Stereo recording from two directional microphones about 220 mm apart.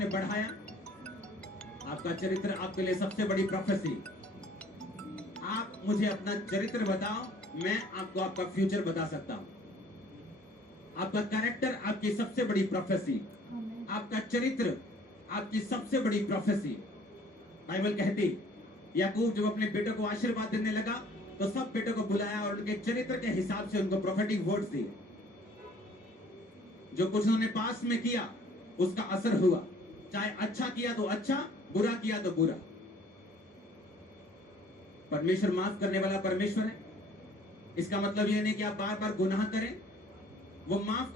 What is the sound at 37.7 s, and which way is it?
Speech, 40° left (ahead or behind).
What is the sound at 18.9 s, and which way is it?
A man's voice, 40° left (ahead or behind).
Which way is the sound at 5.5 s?
45° left (ahead or behind).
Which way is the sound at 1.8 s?
40° left (ahead or behind).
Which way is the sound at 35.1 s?
40° left (ahead or behind).